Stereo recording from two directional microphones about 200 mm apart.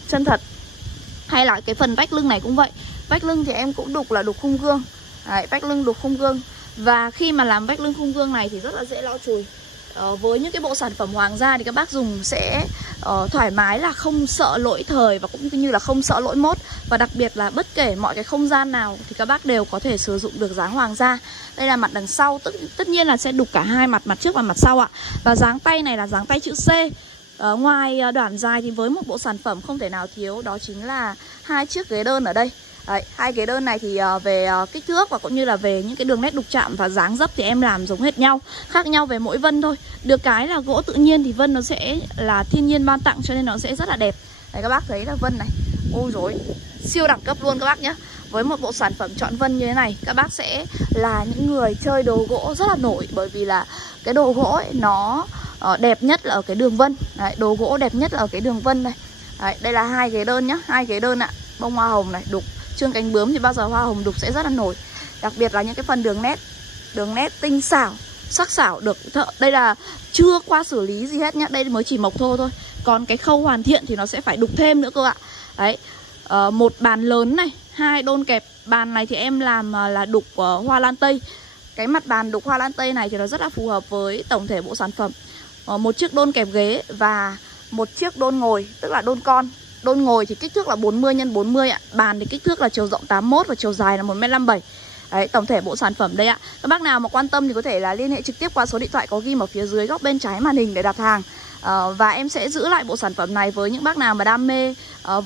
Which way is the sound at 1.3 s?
20° right (ahead or behind).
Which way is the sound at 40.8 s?
30° right (ahead or behind).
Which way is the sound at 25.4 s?
25° right (ahead or behind).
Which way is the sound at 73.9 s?
25° right (ahead or behind).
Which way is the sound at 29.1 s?
25° right (ahead or behind).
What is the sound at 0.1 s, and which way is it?
Speech, 10° right (ahead or behind).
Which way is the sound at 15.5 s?
15° right (ahead or behind).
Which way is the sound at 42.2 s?
25° right (ahead or behind).